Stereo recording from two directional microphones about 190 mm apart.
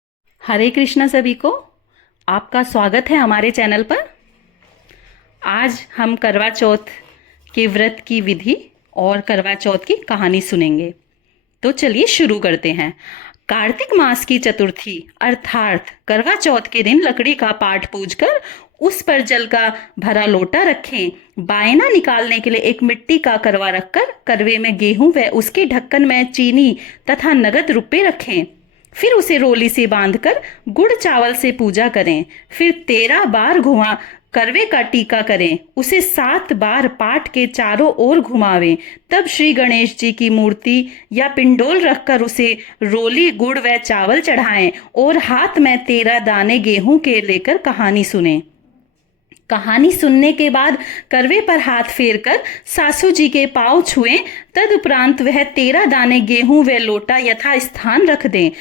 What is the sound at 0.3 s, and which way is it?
Speech, 30° left (ahead or behind).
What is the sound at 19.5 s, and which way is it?
A woman's voice, 45° left (ahead or behind).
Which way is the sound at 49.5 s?
40° left (ahead or behind).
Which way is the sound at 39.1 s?
45° left (ahead or behind).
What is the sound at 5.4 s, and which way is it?
Speech, 50° left (ahead or behind).